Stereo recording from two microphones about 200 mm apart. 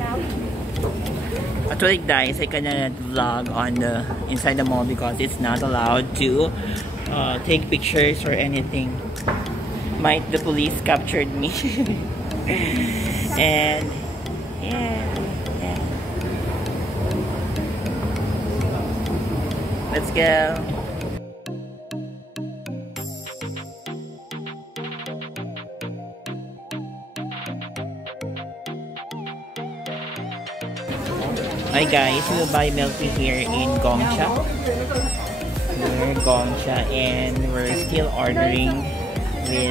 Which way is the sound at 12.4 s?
30° left (ahead or behind).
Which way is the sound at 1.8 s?
10° left (ahead or behind).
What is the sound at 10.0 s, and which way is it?
Speech, 5° left (ahead or behind).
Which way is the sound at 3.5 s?
Centre (ahead or behind).